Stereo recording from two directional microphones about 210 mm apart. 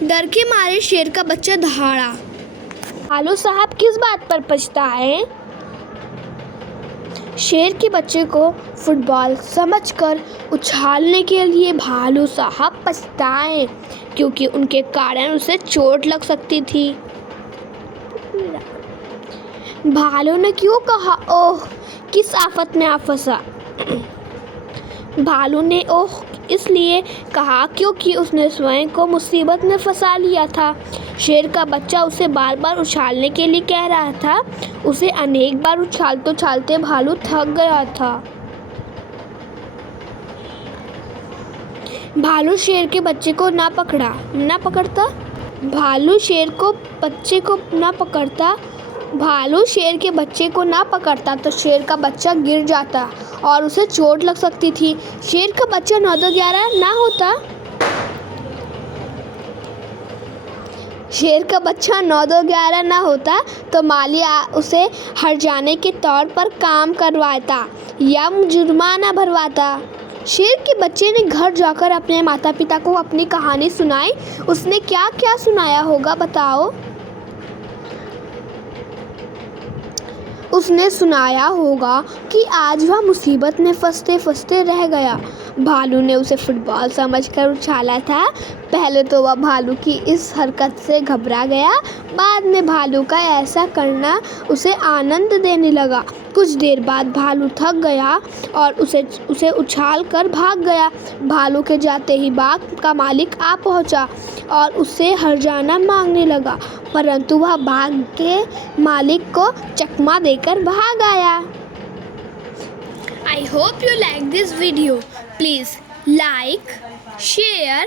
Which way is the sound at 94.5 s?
20° right (ahead or behind).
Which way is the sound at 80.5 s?
15° right (ahead or behind).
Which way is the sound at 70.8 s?
15° right (ahead or behind).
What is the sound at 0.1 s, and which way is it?
A woman's voice, 35° right (ahead or behind).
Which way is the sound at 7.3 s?
25° right (ahead or behind).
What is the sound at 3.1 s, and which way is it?
A woman's voice, 20° right (ahead or behind).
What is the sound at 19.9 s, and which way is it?
A woman's voice, 25° right (ahead or behind).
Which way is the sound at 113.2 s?
35° right (ahead or behind).